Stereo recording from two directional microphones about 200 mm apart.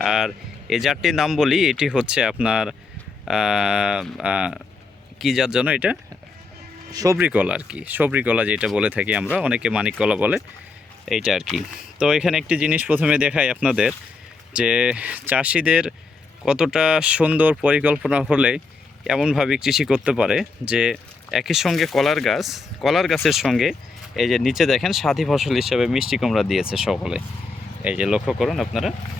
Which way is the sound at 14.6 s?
5° right (ahead or behind).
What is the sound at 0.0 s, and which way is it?
Speech, centre (ahead or behind).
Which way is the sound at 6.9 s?
15° right (ahead or behind).